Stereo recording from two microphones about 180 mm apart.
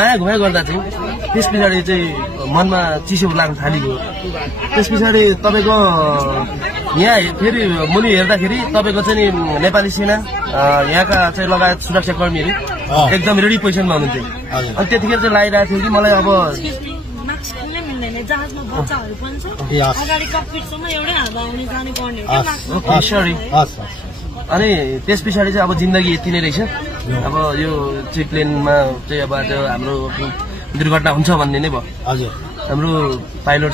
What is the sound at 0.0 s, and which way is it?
Speech, 10° right (ahead or behind).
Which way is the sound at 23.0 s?
10° right (ahead or behind).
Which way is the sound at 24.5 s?
10° right (ahead or behind).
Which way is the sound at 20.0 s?
30° left (ahead or behind).